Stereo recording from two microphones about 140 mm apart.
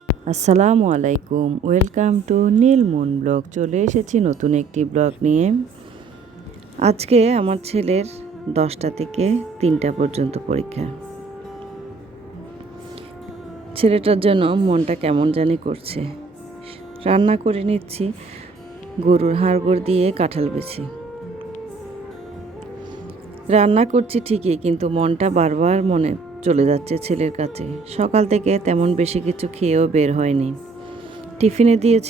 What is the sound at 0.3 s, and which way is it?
Speech, 55° right (ahead or behind).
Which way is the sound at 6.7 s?
50° right (ahead or behind).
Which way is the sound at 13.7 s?
45° right (ahead or behind).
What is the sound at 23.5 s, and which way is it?
Speech, 50° right (ahead or behind).